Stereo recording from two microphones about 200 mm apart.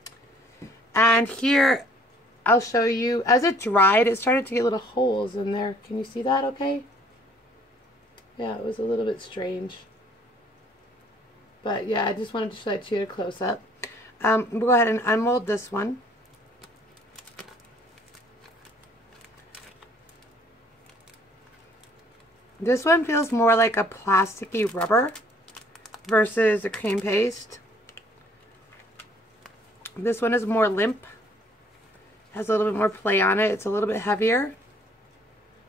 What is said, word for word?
And here, I'll show you, as it dried, it started to get little holes in there. Can you see that okay? Yeah, it was a little bit strange. But yeah, I just wanted to show that to you at a close-up. Um, we'll go ahead and unmold this one. This one feels more like a plasticky rubber versus a cream paste. This one is more limp. Has a little bit more play on it. It's a little bit heavier.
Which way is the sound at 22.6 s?
15° left (ahead or behind).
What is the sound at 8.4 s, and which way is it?
Speech, 25° left (ahead or behind).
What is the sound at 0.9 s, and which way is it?
A woman's voice, 10° left (ahead or behind).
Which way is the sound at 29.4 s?
10° left (ahead or behind).